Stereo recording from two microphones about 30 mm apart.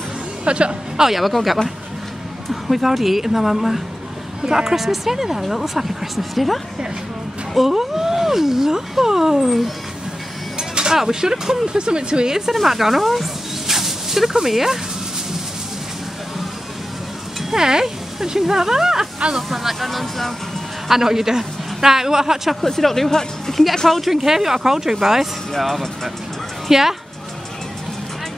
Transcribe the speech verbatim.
Oh yeah, we'll go get one. We've already eaten them, haven't we? We've yeah. got a Christmas dinner there. That looks like a Christmas dinner. Yeah. Oh, look. Oh, we should have come for something to eat instead of McDonald's. Should have come here. Hey, what do you think about that? I love my McDonald's though. I know you do. Right, we want hot chocolates. You don't do hot. You can get a cold drink here if you want a cold drink, boys. Yeah, I'll have a Pepsi. Yeah?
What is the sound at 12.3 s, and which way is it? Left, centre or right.
Speech, centre.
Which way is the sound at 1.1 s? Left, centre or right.
Centre.